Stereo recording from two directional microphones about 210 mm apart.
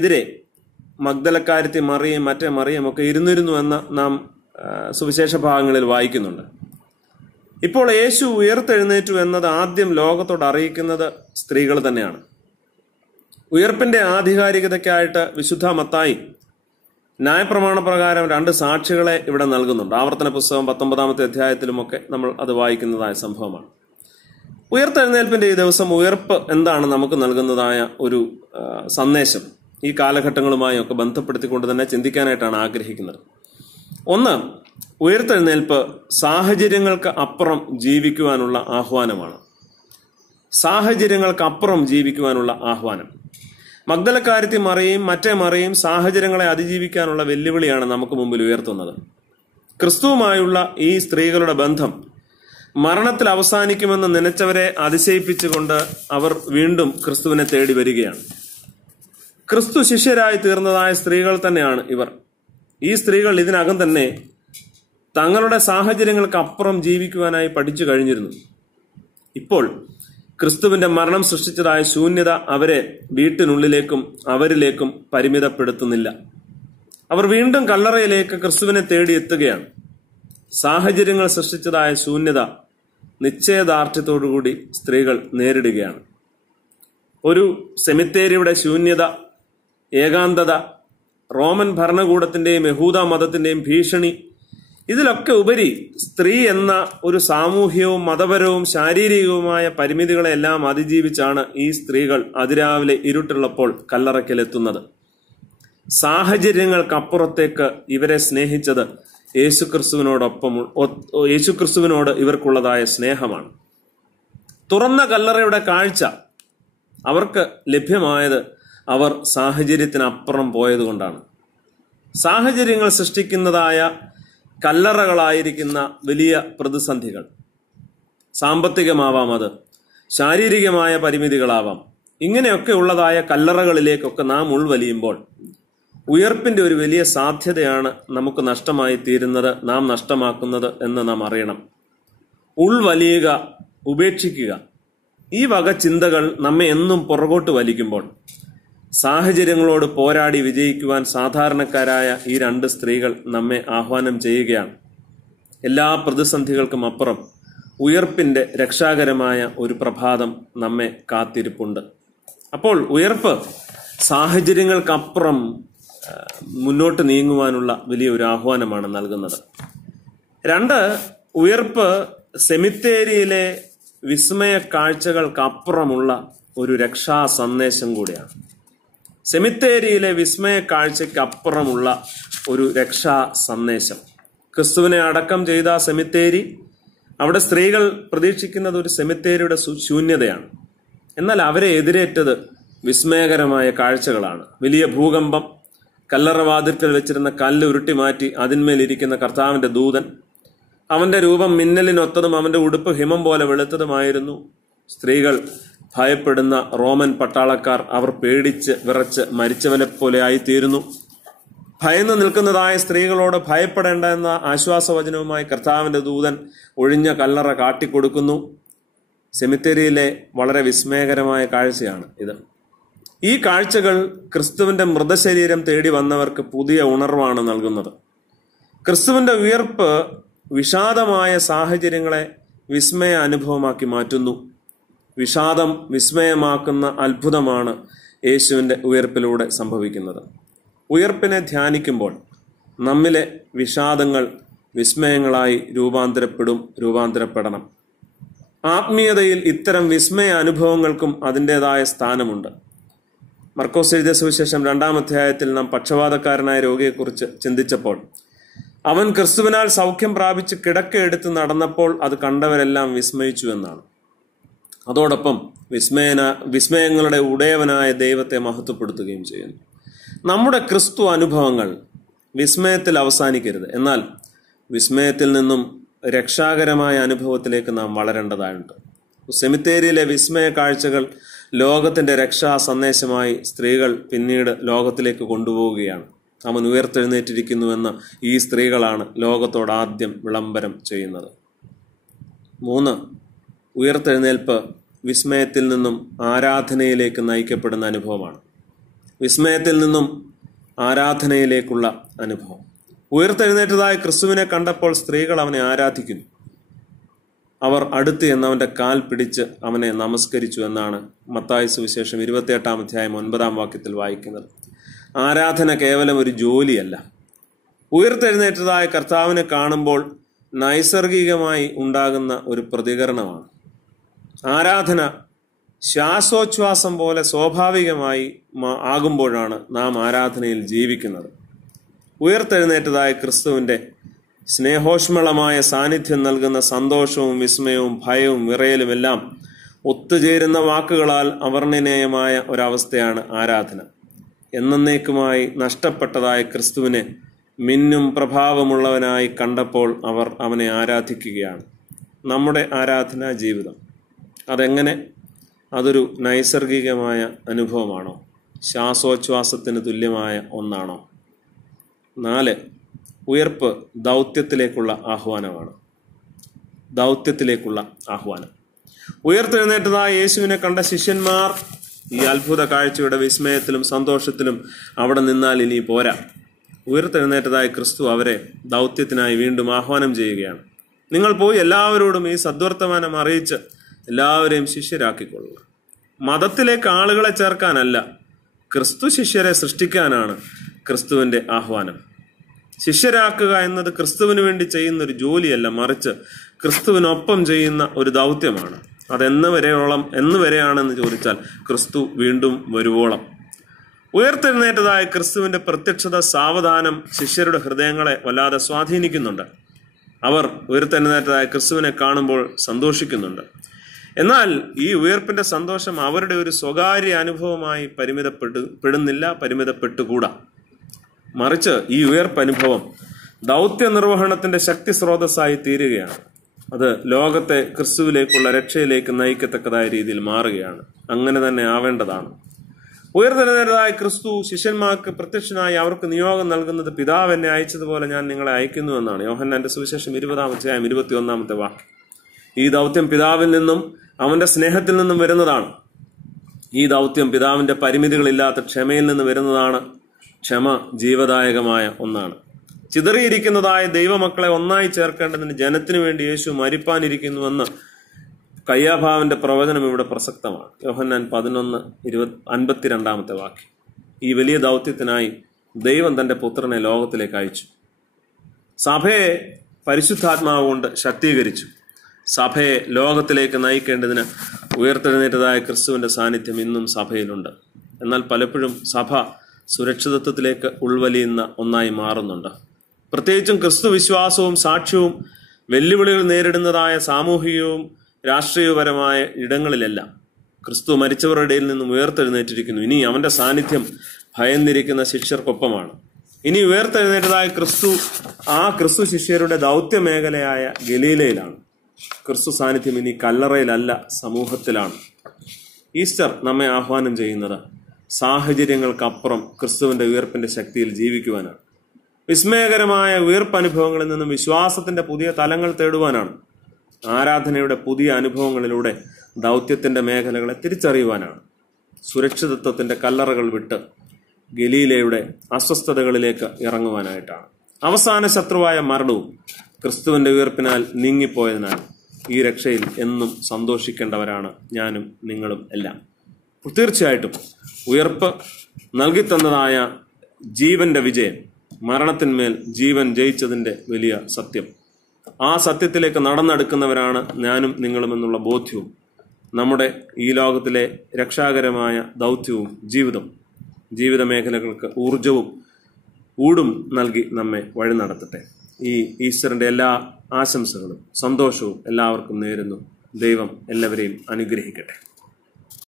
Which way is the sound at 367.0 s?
15° right (ahead or behind).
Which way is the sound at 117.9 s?
10° right (ahead or behind).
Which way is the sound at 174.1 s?
10° right (ahead or behind).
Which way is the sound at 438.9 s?
20° right (ahead or behind).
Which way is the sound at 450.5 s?
25° right (ahead or behind).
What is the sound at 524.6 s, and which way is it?
A man's voice, 25° right (ahead or behind).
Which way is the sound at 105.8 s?
10° right (ahead or behind).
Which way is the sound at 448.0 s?
25° right (ahead or behind).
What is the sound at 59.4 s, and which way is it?
Speech, 10° right (ahead or behind).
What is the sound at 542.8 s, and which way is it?
Speech, 25° right (ahead or behind).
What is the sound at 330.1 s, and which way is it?
A man's voice, 15° right (ahead or behind).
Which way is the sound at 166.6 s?
10° right (ahead or behind).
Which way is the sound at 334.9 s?
15° right (ahead or behind).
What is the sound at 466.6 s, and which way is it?
Speech, 20° right (ahead or behind).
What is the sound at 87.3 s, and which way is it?
Speech, 10° right (ahead or behind).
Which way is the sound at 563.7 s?
15° right (ahead or behind).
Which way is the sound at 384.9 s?
15° right (ahead or behind).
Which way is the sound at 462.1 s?
20° right (ahead or behind).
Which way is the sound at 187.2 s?
10° right (ahead or behind).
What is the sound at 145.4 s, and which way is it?
Speech, 10° right (ahead or behind).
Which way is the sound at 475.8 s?
10° right (ahead or behind).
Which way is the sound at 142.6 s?
10° right (ahead or behind).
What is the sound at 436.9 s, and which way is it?
Speech, 25° right (ahead or behind).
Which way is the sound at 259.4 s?
15° right (ahead or behind).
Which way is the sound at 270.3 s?
15° right (ahead or behind).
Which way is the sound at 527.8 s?
10° right (ahead or behind).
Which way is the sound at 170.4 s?
10° right (ahead or behind).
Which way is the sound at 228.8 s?
15° right (ahead or behind).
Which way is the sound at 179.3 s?
10° right (ahead or behind).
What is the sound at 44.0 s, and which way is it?
Speech, 10° right (ahead or behind).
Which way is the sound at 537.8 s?
25° right (ahead or behind).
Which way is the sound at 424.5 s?
10° right (ahead or behind).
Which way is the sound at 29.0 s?
10° right (ahead or behind).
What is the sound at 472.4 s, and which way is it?
Speech, 15° right (ahead or behind).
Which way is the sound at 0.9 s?
15° right (ahead or behind).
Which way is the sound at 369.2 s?
15° right (ahead or behind).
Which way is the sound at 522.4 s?
15° right (ahead or behind).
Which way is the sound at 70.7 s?
10° right (ahead or behind).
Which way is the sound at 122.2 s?
10° right (ahead or behind).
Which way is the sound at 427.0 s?
25° right (ahead or behind).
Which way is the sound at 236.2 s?
15° right (ahead or behind).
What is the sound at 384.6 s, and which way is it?
Speech, 30° right (ahead or behind).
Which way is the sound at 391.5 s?
15° right (ahead or behind).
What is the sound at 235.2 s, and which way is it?
Speech, 15° right (ahead or behind).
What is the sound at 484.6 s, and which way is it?
Speech, 10° right (ahead or behind).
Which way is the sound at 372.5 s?
15° right (ahead or behind).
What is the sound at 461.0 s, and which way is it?
Speech, 20° right (ahead or behind).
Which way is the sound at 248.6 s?
15° right (ahead or behind).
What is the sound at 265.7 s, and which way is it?
Speech, 15° right (ahead or behind).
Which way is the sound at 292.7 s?
15° right (ahead or behind).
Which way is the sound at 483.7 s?
30° right (ahead or behind).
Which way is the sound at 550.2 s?
25° right (ahead or behind).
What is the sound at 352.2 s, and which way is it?
A man's voice, 15° right (ahead or behind).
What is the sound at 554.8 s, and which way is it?
Speech, 10° left (ahead or behind).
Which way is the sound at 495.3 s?
15° right (ahead or behind).